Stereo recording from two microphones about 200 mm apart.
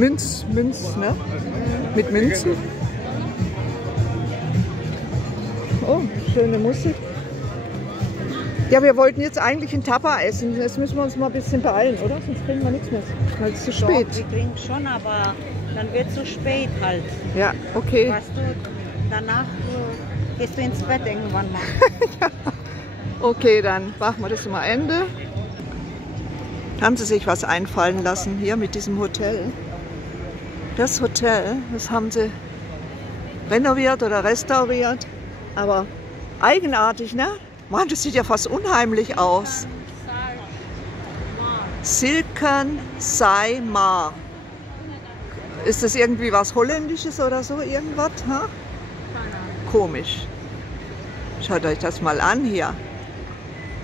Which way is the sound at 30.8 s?
10° left (ahead or behind).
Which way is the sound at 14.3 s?
45° left (ahead or behind).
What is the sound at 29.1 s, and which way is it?
Speech, 20° left (ahead or behind).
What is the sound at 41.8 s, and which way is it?
Speech, centre (ahead or behind).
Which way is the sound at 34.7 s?
20° left (ahead or behind).